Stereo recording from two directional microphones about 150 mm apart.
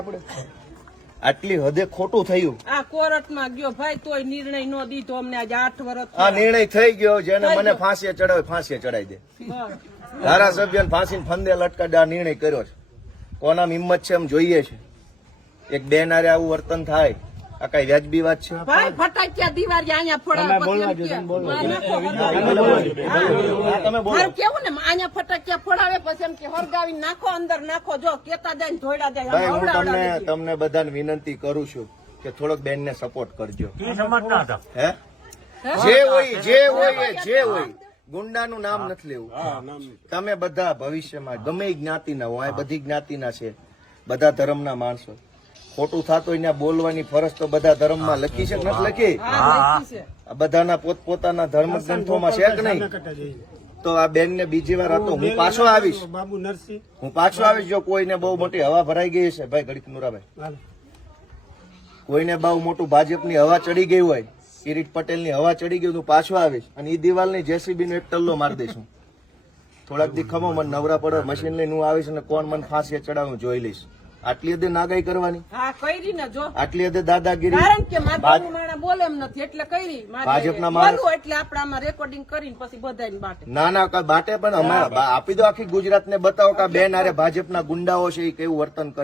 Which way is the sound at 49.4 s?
20° right (ahead or behind).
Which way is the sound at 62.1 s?
Centre (ahead or behind).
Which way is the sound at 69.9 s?
Centre (ahead or behind).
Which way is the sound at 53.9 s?
Centre (ahead or behind).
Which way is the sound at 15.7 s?
Centre (ahead or behind).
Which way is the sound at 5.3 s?
Centre (ahead or behind).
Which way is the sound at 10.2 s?
Centre (ahead or behind).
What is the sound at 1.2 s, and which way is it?
A man's voice, centre (ahead or behind).